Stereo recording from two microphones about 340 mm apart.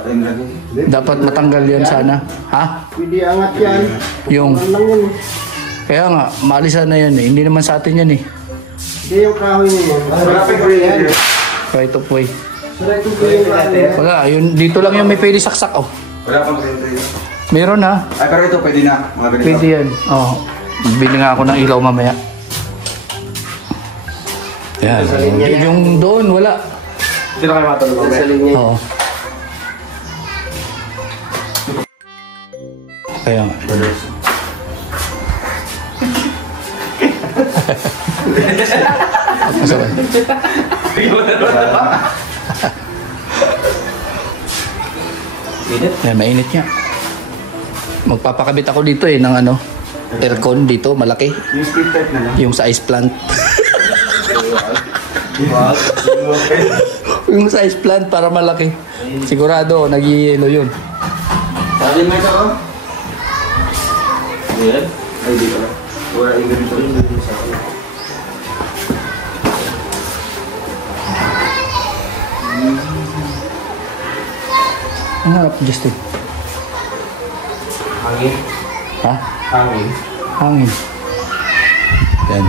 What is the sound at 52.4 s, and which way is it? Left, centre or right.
Snicker, right.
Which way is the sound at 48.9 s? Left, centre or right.
Centre.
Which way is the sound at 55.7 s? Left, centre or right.
Centre.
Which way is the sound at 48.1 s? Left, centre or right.
Right.